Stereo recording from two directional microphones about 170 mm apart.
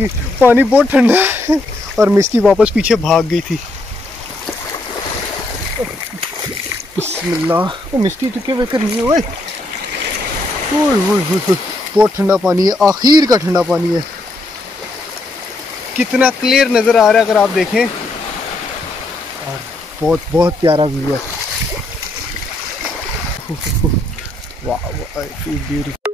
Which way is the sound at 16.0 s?
10° right (ahead or behind).